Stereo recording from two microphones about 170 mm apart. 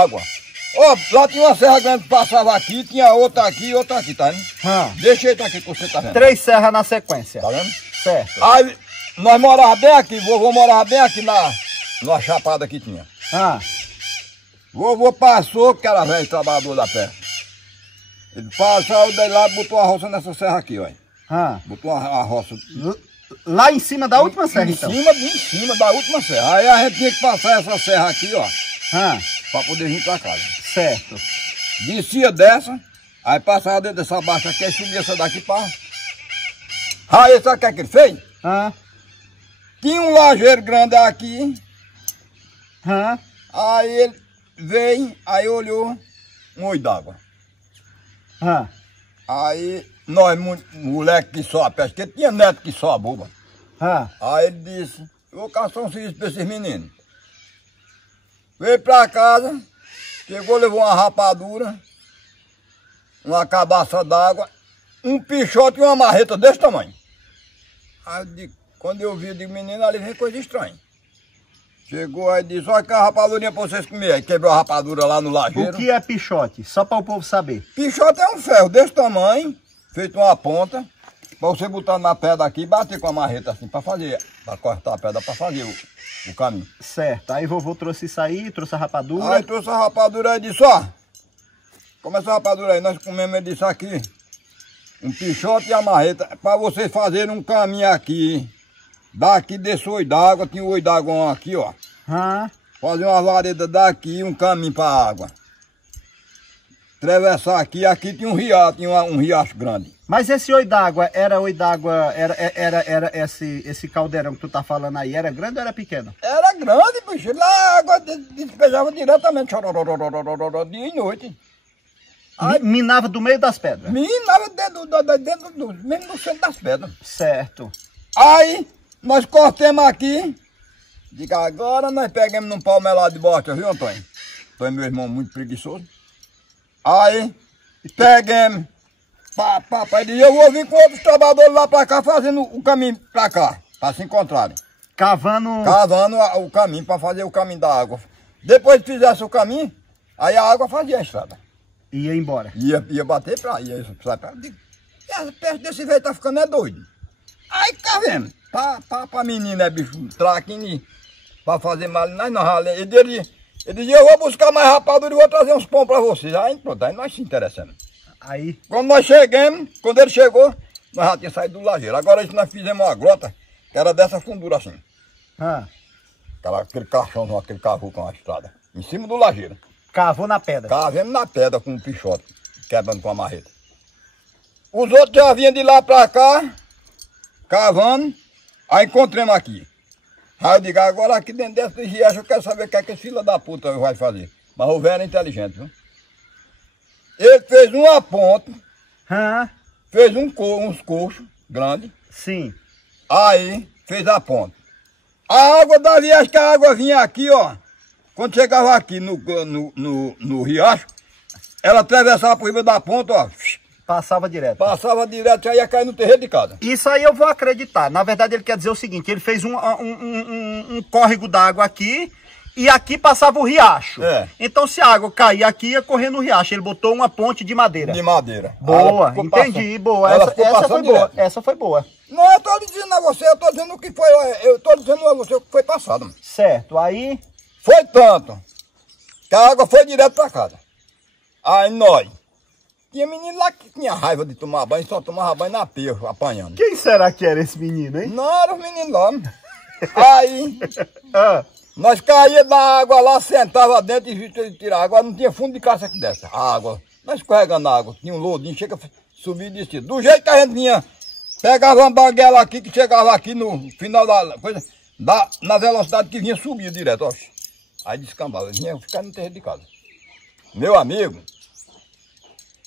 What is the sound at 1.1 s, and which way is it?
Speech, 15° right (ahead or behind).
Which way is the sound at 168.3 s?
5° left (ahead or behind).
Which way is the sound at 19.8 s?
15° right (ahead or behind).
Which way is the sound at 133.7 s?
Centre (ahead or behind).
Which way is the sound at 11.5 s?
45° right (ahead or behind).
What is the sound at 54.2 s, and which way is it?
A man's voice, 15° right (ahead or behind).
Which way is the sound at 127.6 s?
15° right (ahead or behind).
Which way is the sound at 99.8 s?
15° right (ahead or behind).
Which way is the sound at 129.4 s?
35° right (ahead or behind).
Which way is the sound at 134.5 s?
15° right (ahead or behind).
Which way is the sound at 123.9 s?
15° right (ahead or behind).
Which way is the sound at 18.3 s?
40° right (ahead or behind).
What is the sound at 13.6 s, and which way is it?
Crow, 50° right (ahead or behind).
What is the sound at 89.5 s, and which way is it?
A man's voice, 15° right (ahead or behind).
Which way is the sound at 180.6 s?
10° right (ahead or behind).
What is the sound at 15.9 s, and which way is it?
Speech, 5° right (ahead or behind).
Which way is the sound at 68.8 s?
15° right (ahead or behind).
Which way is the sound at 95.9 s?
15° right (ahead or behind).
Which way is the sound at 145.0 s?
Centre (ahead or behind).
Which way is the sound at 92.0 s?
15° right (ahead or behind).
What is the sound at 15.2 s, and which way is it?
Music, 35° right (ahead or behind).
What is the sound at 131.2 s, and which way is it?
Speech, 15° right (ahead or behind).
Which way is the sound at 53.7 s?
Centre (ahead or behind).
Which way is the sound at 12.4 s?
5° right (ahead or behind).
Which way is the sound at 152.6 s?
15° right (ahead or behind).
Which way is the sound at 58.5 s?
10° right (ahead or behind).